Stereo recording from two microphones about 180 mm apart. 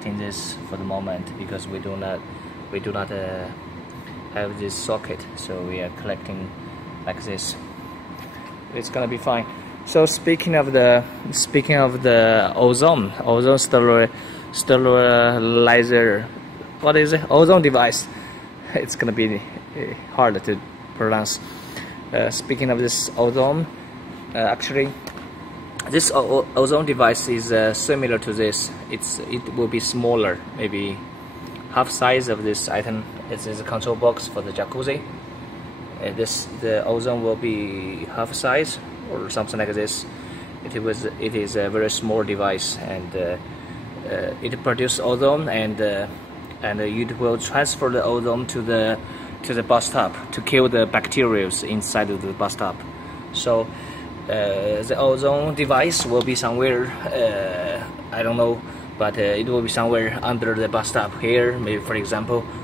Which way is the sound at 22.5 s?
20° left (ahead or behind).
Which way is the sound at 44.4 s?
5° left (ahead or behind).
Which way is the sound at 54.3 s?
5° left (ahead or behind).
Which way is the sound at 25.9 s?
10° left (ahead or behind).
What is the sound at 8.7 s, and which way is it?
Speech, 15° left (ahead or behind).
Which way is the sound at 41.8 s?
10° left (ahead or behind).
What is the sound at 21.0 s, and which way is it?
Speech, 20° left (ahead or behind).